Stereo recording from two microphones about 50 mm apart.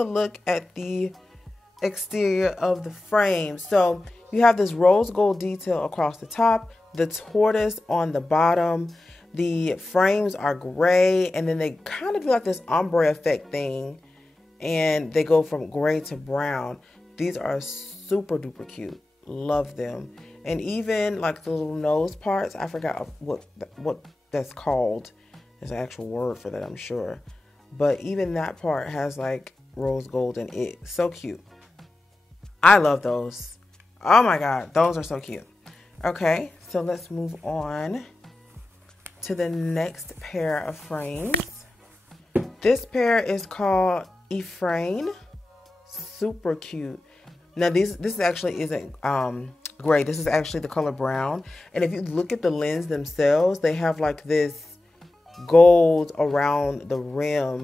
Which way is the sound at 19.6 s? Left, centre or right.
Centre.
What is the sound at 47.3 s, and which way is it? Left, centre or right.
Speech, centre.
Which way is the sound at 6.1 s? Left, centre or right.
Centre.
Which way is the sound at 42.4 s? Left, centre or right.
Centre.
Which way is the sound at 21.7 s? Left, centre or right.
Centre.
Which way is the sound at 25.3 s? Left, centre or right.
Centre.